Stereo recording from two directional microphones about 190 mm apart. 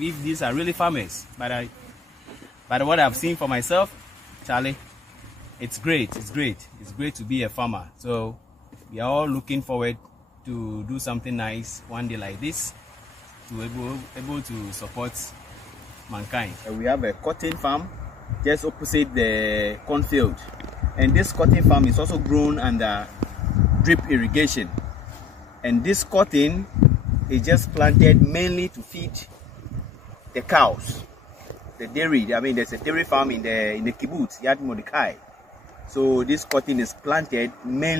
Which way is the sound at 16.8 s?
15° right (ahead or behind).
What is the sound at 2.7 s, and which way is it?
Speech, centre (ahead or behind).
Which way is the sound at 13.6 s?
Centre (ahead or behind).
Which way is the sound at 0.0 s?
Centre (ahead or behind).